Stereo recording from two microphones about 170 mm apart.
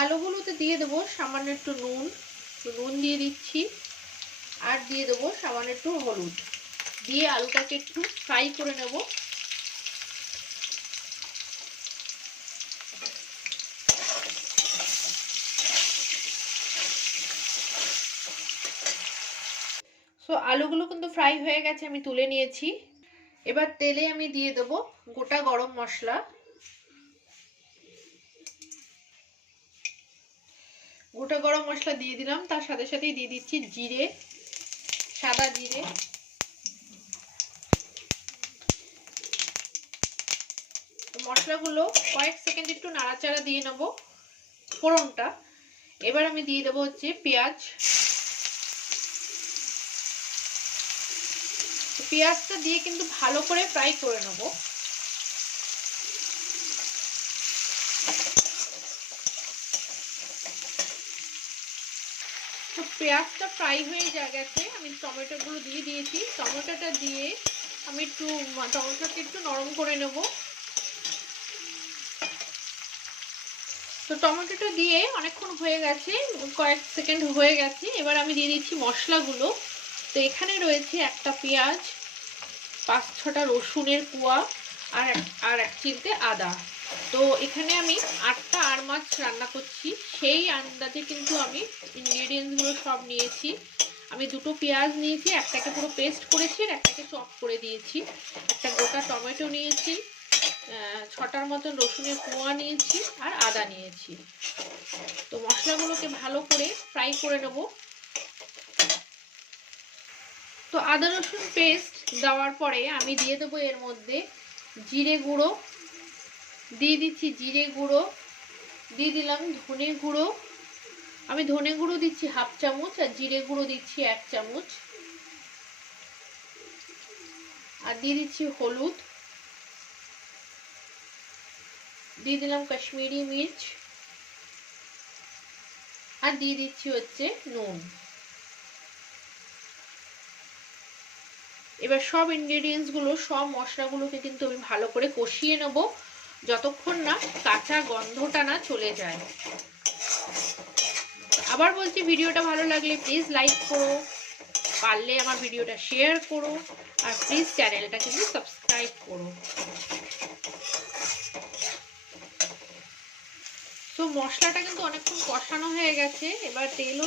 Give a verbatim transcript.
আলুগুলোতে দিয়ে দেবো সামান্য একটু নুন, নুন দিয়ে দিচ্ছি, আর দিয়ে দেবো সামান্য একটু হলুদ দিয়ে আলুটাকে একটু ফ্রাই করে নেব। সো আলুগুলো কিন্তু ফ্রাই হয়ে গেছে, আমি তুলে নিয়েছি। এবার তেলে আমি দিয়ে দেবো গোটা গরম মশলা, গোটা গরম মশলা দিয়ে দিলাম। তার সাথে সাথেই দিয়ে দিচ্ছি জিরে, সাদা জিরে, মশলাগুলো কয়েক সেকেন্ড একটু নাড়াচাড়া দিয়ে নেব ফোড়নটা। এবার আমি দিয়ে দেবো হচ্ছে পেঁয়াজ, পেঁয়াজটা দিয়ে কিন্তু ভালো করে ফ্রাই করে নেব। তো পেঁয়াজটা ফ্রাই হয়ে গেছে, আমি টমেটোগুলো দিয়ে দিয়েছি। টমেটোটা দিয়ে আমি একটু টমেটোটাকে একটু নরম করে নেব। তো টমেটোটা দিয়ে অনেকক্ষণ হয়ে গেছে, কয়েক সেকেন্ড হয়ে গেছে। এবার আমি দিয়ে দিচ্ছি মশলাগুলো। তো এখানে রয়েছে একটা পেঁয়াজ, পাঁচ ছটা রসুনের কোয়া, আর আর এক চিলতে আদা। তো এখানে আমি আটটা আর মাছ রান্না করছি, সেই আন্দাজে কিন্তু আমি ইনগ্রেডিয়েন্টসগুলো সব নিয়েছি। আমি দুটো পেঁয়াজ নিয়েছি, একটাকে পুরো পেস্ট করেছি আর একটাকে চপ করে দিয়েছি। একটা গোটা টমেটো নিয়েছি, ছটার মতন রসুনের কোয়া নিয়েছি, আর আদা নিয়েছি। তো মশলাগুলোকে ভালো করে ফ্রাই করে নেব। তো আদা রসুন পেস্ট দেওয়ার পরে আমি দিয়ে দেবো এর মধ্যে জিরে গুঁড়ো, দিয়ে দিচ্ছি জিরে গুঁড়ো, দিয়ে দিলাম ধনে গুঁড়ো। আমি ধনে গুঁড়ো দিচ্ছি হাফ চামচ, আর জিরে গুঁড়ো দিচ্ছি এক চামচ, আর দিয়ে দিচ্ছি হলুদ, দিয়ে দিলাম কাশ্মীরি মির্চ, আর দিয়ে দিচ্ছি হচ্ছে নুন। এবার সব ইনগ্রেডিয়েন্টসগুলো, সব মশলাগুলোকে কিন্তু আমি ভালো করে কষিয়ে নেব, যতক্ষণ না কাঁচা গন্ধটা না চলে যায়। আবার বলছি, ভিডিওটা ভালো লাগলে প্লিজ লাইক করো, পারলে আমার ভিডিওটা শেয়ার করো, আর প্লিজ চ্যানেলটা কিন্তু সাবস্ক্রাইব করো। তো মশলাটা কিন্তু অনেকক্ষণ কষানো হয়ে গেছে, এবার তেলও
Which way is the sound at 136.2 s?
25° right (ahead or behind).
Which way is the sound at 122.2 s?
30° right (ahead or behind).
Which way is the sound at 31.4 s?
15° right (ahead or behind).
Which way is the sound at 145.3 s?
30° right (ahead or behind).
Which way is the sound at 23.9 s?
25° right (ahead or behind).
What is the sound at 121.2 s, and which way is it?
Speech, 5° right (ahead or behind).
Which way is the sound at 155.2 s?
5° right (ahead or behind).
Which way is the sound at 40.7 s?
10° left (ahead or behind).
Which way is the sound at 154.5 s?
10° right (ahead or behind).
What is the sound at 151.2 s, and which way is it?
Speech, 5° right (ahead or behind).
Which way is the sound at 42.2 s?
5° right (ahead or behind).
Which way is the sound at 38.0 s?
Centre (ahead or behind).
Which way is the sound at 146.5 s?
10° right (ahead or behind).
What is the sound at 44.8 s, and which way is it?
Speech, 10° right (ahead or behind).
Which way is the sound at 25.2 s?
15° right (ahead or behind).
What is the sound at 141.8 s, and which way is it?
Speech, 10° right (ahead or behind).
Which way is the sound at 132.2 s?
30° right (ahead or behind).